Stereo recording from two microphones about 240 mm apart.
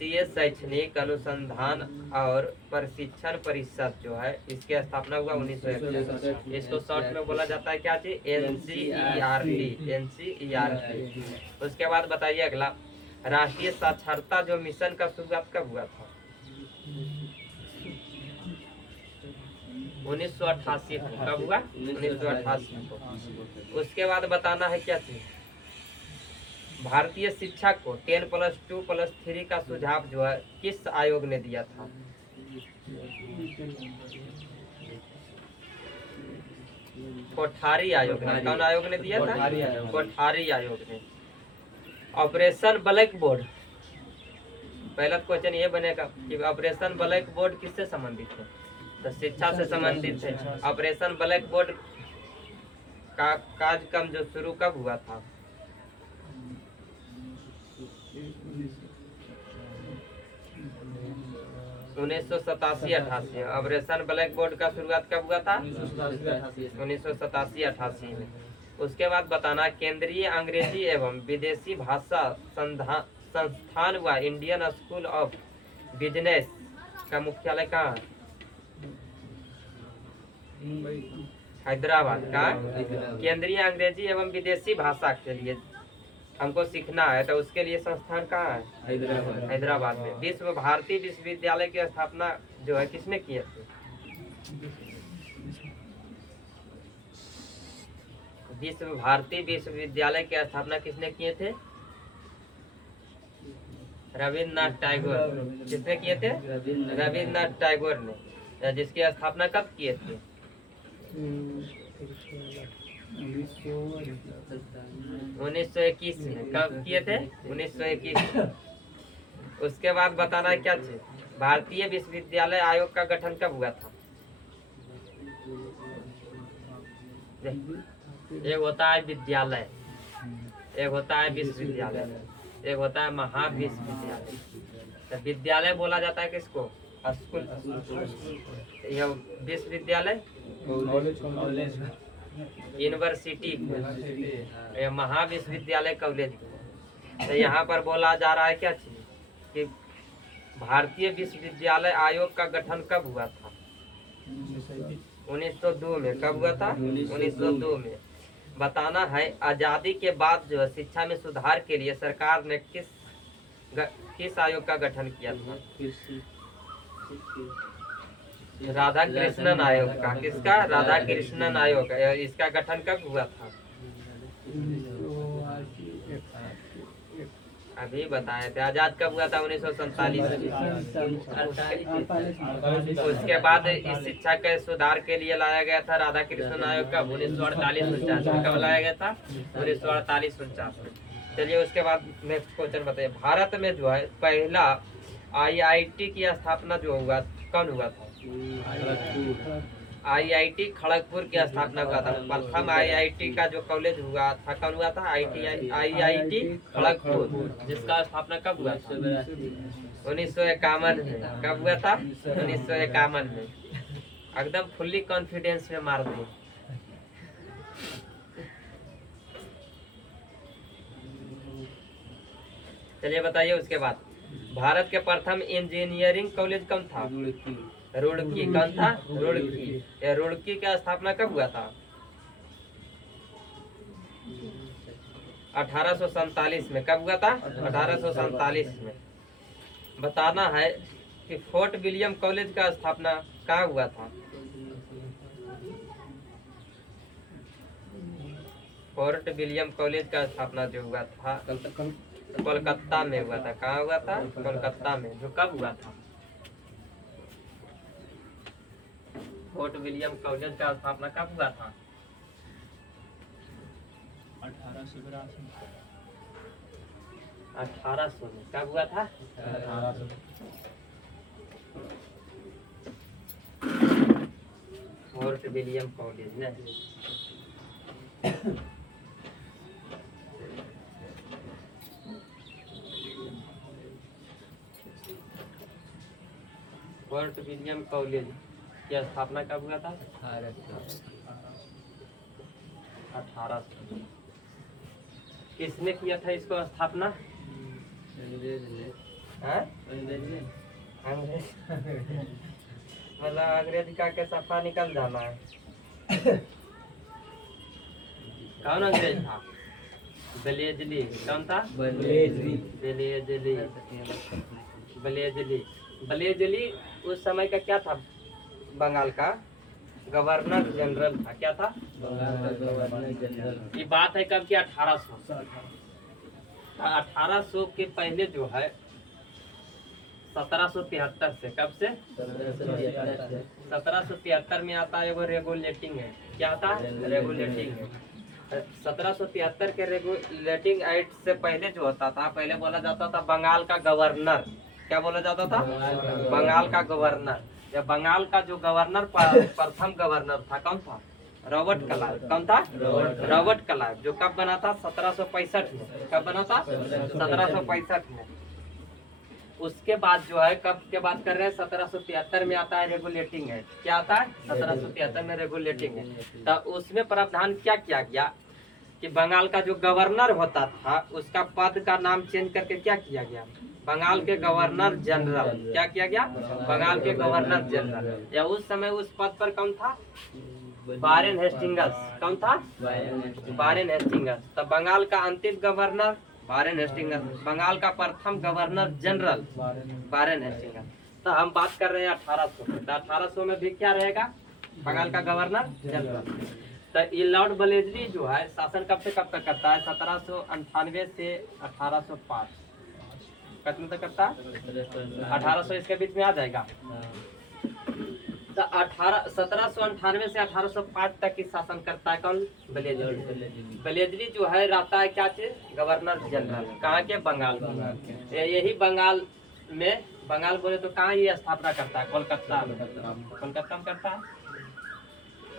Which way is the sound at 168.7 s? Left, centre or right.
Centre.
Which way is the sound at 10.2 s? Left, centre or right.
Centre.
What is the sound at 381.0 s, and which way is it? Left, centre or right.
Speech, centre.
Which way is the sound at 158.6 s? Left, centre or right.
Centre.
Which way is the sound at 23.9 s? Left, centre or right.
Centre.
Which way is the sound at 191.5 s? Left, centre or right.
Centre.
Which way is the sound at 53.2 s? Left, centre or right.
Centre.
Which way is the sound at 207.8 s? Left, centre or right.
Centre.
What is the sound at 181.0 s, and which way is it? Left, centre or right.
A man's voice, left.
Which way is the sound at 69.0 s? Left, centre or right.
Centre.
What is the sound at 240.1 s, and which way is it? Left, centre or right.
A man's voice, centre.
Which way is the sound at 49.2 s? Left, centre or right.
Centre.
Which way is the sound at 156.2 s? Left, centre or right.
Centre.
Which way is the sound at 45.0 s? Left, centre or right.
Centre.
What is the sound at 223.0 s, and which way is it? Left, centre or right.
Speech, centre.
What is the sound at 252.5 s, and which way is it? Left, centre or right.
A man's voice, centre.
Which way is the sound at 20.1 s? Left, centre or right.
Centre.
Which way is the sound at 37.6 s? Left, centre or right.
Centre.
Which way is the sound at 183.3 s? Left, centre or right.
Centre.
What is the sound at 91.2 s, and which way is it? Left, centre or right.
Speech, centre.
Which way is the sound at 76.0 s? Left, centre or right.
Centre.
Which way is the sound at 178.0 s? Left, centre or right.
Centre.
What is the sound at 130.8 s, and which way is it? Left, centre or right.
A man's voice, centre.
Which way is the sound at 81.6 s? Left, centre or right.
Centre.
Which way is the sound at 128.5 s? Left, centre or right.
Centre.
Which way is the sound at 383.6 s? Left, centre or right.
Centre.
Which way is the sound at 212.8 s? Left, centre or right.
Centre.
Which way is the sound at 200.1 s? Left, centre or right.
Centre.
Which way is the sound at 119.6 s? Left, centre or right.
Centre.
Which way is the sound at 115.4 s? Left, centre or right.
Centre.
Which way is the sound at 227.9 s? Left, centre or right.
Centre.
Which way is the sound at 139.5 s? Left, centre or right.
Centre.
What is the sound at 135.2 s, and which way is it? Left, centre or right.
A man's voice, centre.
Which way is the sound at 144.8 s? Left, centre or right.
Centre.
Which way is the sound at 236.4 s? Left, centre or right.
Centre.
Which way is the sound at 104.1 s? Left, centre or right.
Centre.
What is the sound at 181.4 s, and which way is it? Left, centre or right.
A man's voice, left.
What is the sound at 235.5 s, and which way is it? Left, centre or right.
Speech, centre.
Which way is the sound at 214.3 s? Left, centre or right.
Centre.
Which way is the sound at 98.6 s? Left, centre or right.
Centre.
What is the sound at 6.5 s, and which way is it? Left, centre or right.
Speech, centre.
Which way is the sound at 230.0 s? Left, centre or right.
Centre.